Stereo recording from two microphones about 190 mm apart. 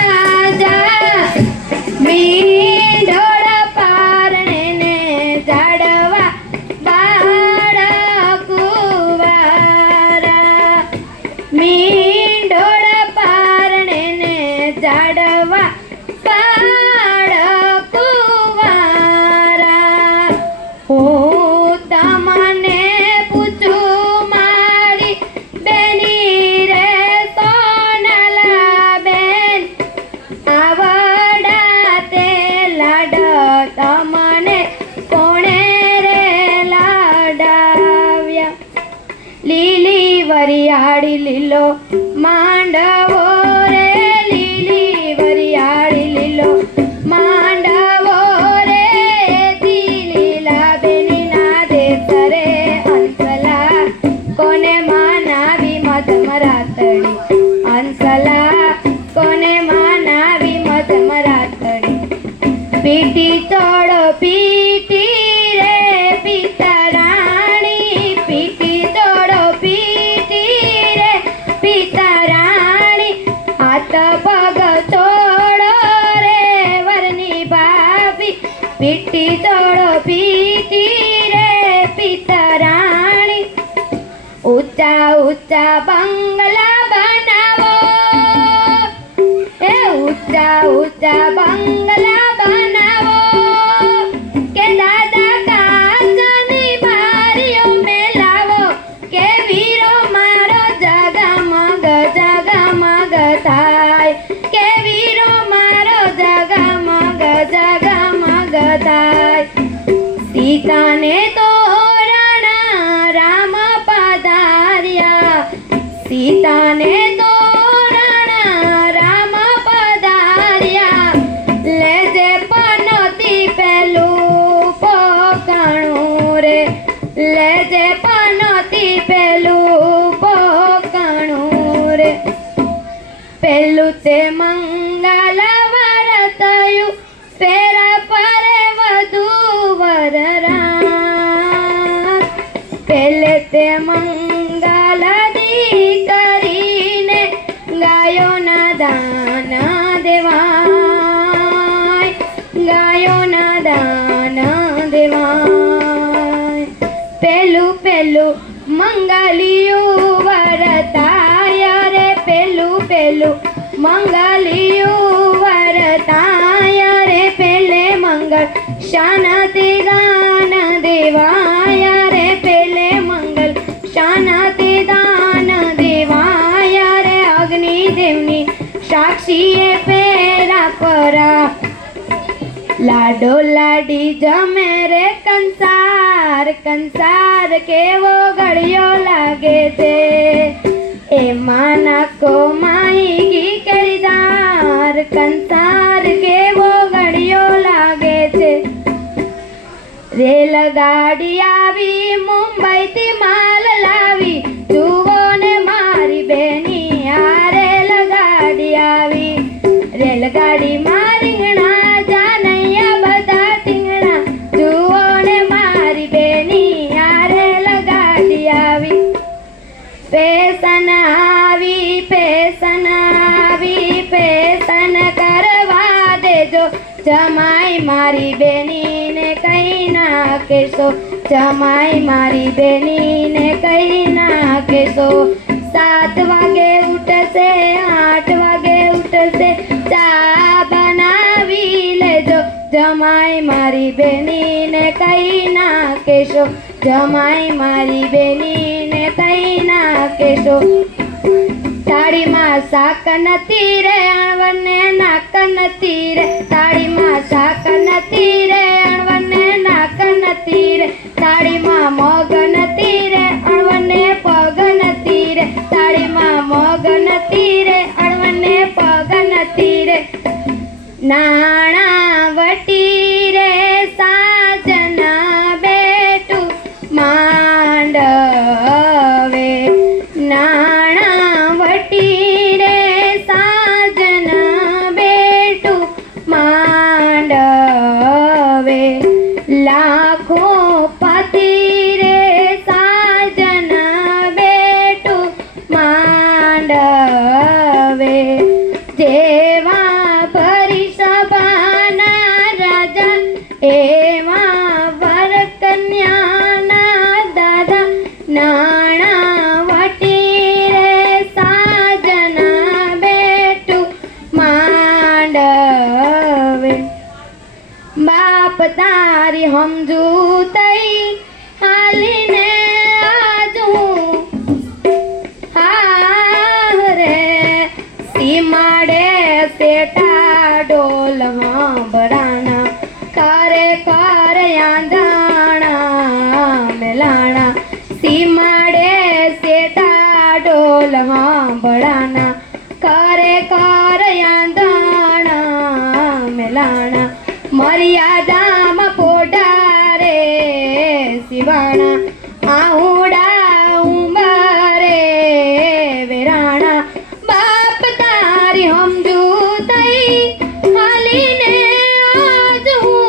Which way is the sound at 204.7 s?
55° right (ahead or behind).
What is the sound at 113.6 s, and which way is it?
Child singing, 55° right (ahead or behind).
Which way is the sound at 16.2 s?
55° right (ahead or behind).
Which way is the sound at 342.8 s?
50° right (ahead or behind).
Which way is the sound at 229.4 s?
55° right (ahead or behind).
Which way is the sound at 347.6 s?
50° right (ahead or behind).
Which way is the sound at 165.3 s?
45° right (ahead or behind).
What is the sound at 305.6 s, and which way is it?
Female singing, 55° right (ahead or behind).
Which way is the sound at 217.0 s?
50° right (ahead or behind).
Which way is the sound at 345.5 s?
45° right (ahead or behind).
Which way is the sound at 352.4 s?
50° right (ahead or behind).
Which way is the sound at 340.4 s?
50° right (ahead or behind).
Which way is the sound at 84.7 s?
55° right (ahead or behind).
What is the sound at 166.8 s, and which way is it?
Music, 55° right (ahead or behind).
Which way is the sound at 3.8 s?
50° right (ahead or behind).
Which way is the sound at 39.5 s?
55° right (ahead or behind).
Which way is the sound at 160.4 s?
50° right (ahead or behind).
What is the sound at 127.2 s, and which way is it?
Child singing, 55° right (ahead or behind).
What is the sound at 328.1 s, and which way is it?
Child singing, 55° right (ahead or behind).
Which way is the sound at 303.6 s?
55° right (ahead or behind).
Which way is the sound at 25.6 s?
55° right (ahead or behind).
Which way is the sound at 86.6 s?
55° right (ahead or behind).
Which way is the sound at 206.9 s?
50° right (ahead or behind).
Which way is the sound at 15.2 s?
45° right (ahead or behind).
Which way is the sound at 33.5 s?
50° right (ahead or behind).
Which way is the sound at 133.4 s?
55° right (ahead or behind).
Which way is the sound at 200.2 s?
50° right (ahead or behind).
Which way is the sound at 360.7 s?
50° right (ahead or behind).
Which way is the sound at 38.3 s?
45° right (ahead or behind).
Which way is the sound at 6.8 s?
50° right (ahead or behind).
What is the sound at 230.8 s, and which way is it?
Music, 50° right (ahead or behind).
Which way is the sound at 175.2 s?
55° right (ahead or behind).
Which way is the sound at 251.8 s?
55° right (ahead or behind).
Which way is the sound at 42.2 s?
55° right (ahead or behind).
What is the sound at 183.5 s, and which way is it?
Female singing, 50° right (ahead or behind).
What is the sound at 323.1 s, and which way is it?
Child singing, 55° right (ahead or behind).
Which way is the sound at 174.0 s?
50° right (ahead or behind).